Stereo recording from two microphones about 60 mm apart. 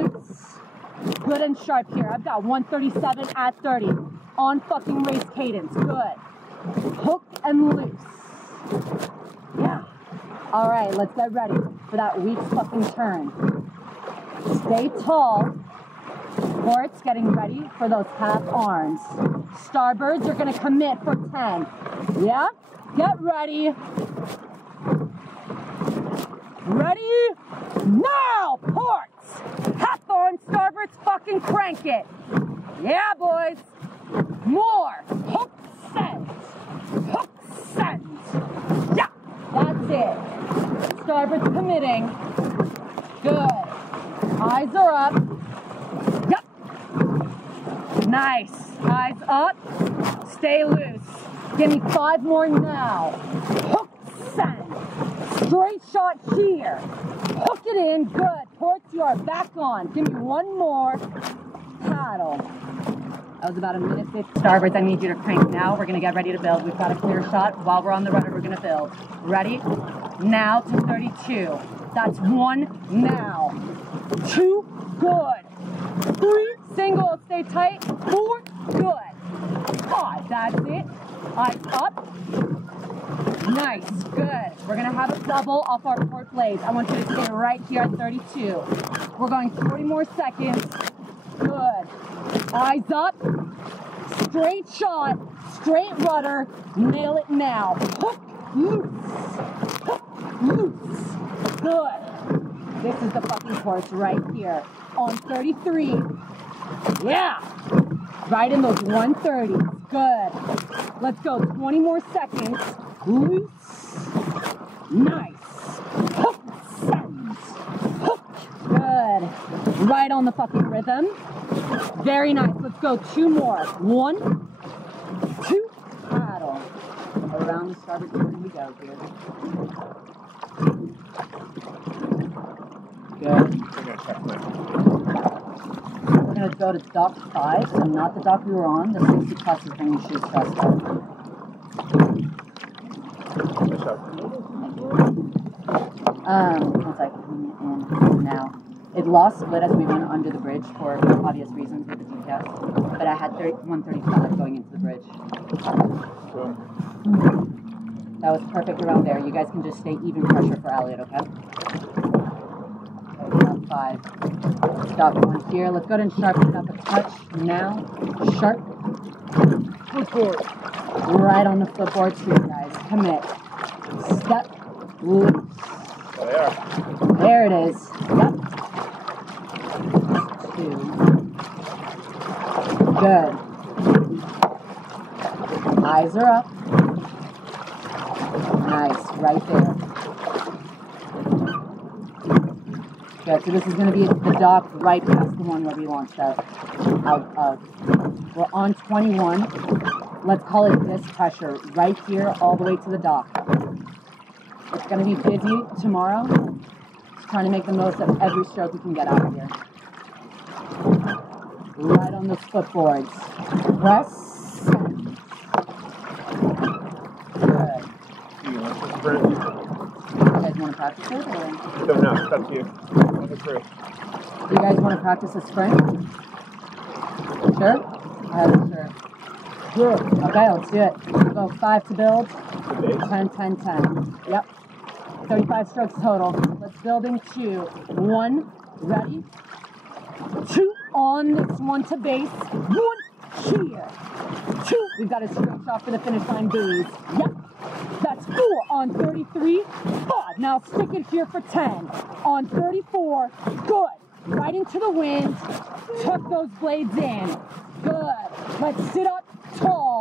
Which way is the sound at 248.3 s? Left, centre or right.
Centre.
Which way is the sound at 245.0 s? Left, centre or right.
Centre.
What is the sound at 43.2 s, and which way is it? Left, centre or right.
Rowboat, right.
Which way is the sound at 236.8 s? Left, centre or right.
Left.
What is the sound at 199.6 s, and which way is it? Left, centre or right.
Rowboat, centre.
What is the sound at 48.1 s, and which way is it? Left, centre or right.
Speech, right.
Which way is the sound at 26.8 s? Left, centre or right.
Right.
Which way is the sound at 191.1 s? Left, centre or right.
Centre.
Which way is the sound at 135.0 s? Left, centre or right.
Centre.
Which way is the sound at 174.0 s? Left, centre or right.
Centre.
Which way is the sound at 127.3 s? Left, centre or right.
Centre.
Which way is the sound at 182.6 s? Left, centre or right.
Centre.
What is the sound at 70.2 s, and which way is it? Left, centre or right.
Speech, right.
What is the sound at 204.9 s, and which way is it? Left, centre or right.
Speech, right.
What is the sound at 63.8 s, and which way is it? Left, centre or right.
Speech, right.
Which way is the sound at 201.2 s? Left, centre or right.
Right.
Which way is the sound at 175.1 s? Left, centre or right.
Centre.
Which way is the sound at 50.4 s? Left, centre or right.
Right.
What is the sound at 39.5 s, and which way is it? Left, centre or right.
Boat, right.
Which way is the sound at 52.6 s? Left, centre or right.
Right.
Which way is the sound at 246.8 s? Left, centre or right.
Right.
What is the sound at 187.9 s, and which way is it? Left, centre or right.
Boat, centre.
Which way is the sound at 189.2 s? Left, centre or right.
Right.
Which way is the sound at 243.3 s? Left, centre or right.
Right.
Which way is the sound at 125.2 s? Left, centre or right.
Centre.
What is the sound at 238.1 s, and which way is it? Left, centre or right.
Speech, right.